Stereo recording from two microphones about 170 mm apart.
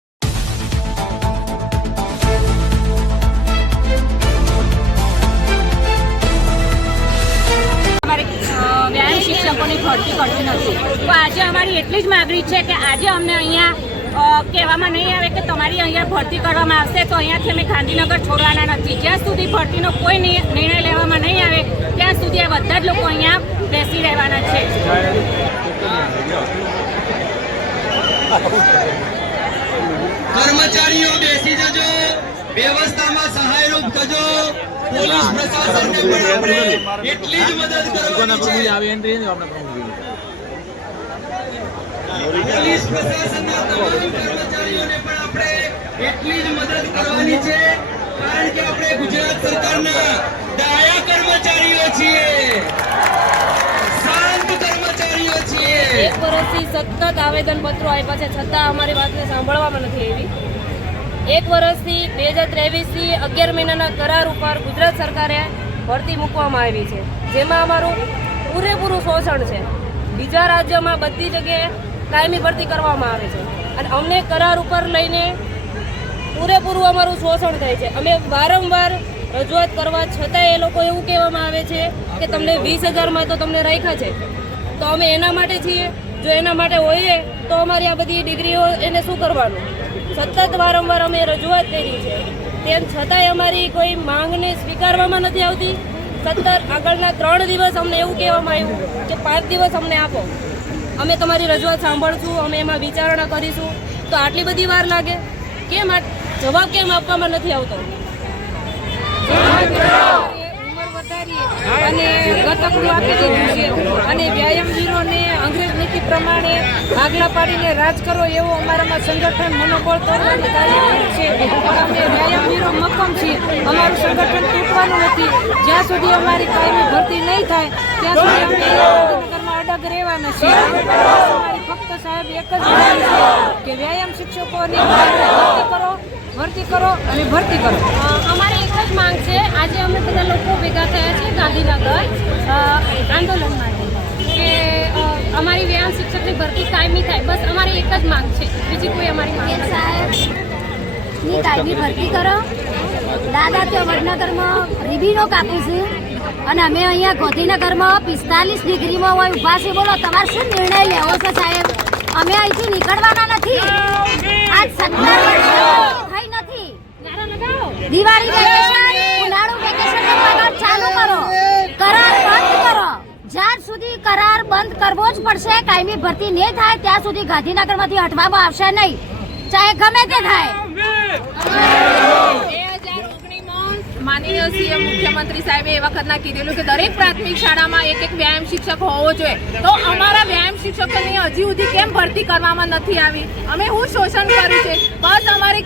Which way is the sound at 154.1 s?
10° right (ahead or behind).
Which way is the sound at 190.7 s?
10° right (ahead or behind).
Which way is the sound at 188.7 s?
5° right (ahead or behind).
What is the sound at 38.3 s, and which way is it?
A man's voice, 50° left (ahead or behind).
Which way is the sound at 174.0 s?
10° right (ahead or behind).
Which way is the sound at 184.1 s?
5° right (ahead or behind).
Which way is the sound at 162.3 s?
10° right (ahead or behind).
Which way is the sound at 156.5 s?
10° right (ahead or behind).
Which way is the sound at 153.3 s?
10° right (ahead or behind).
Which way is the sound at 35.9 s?
20° right (ahead or behind).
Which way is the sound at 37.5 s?
10° left (ahead or behind).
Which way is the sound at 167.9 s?
10° right (ahead or behind).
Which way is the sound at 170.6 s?
15° right (ahead or behind).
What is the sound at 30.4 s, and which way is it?
A man's voice, 65° right (ahead or behind).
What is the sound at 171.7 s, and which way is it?
Child singing, 10° right (ahead or behind).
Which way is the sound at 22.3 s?
Centre (ahead or behind).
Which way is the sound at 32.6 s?
50° right (ahead or behind).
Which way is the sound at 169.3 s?
10° right (ahead or behind).